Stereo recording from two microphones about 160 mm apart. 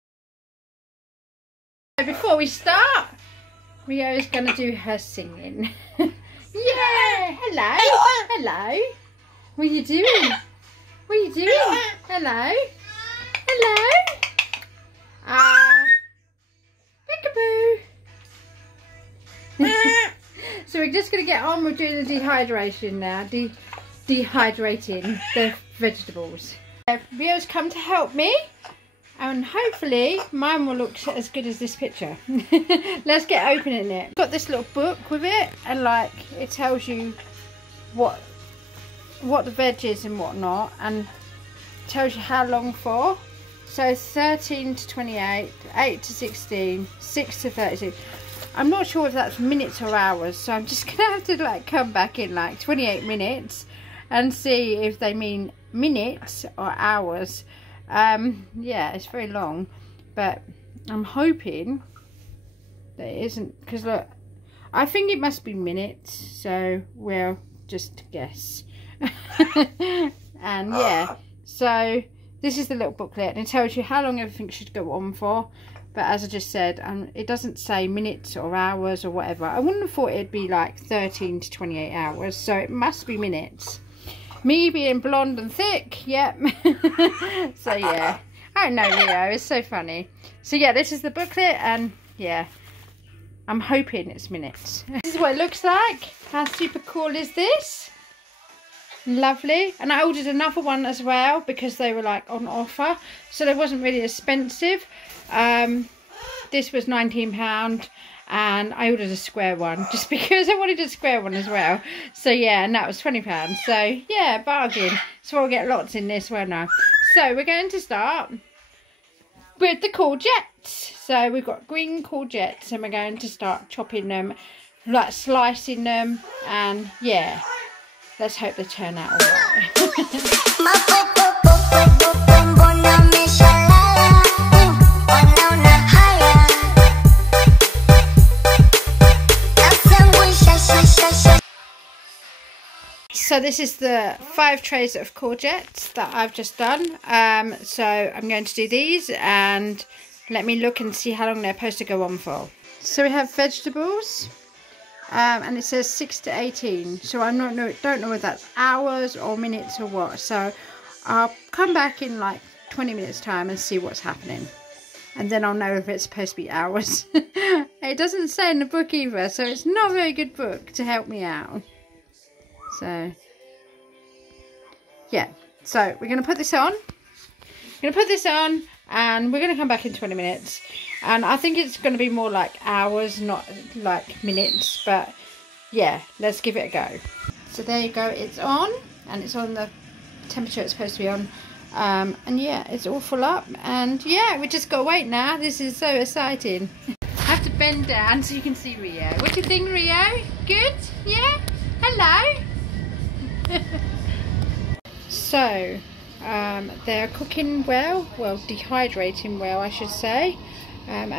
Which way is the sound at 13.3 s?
5° left (ahead or behind).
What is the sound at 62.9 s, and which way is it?
A woman's voice, 5° left (ahead or behind).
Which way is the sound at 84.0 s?
5° left (ahead or behind).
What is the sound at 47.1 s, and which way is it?
A woman's voice, 5° left (ahead or behind).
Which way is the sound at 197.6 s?
20° left (ahead or behind).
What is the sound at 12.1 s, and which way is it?
Speech, 20° right (ahead or behind).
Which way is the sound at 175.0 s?
5° right (ahead or behind).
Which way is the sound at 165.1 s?
Centre (ahead or behind).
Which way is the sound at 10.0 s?
5° left (ahead or behind).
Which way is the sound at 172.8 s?
10° right (ahead or behind).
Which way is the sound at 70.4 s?
10° left (ahead or behind).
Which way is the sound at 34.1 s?
5° left (ahead or behind).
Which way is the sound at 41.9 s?
5° left (ahead or behind).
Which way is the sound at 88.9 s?
25° right (ahead or behind).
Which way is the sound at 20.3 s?
20° right (ahead or behind).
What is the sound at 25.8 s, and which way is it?
Speech, 15° right (ahead or behind).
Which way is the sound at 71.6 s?
5° left (ahead or behind).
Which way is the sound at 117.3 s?
Centre (ahead or behind).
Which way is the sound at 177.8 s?
5° left (ahead or behind).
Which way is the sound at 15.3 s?
20° right (ahead or behind).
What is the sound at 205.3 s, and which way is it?
Speech, centre (ahead or behind).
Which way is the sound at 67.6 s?
5° left (ahead or behind).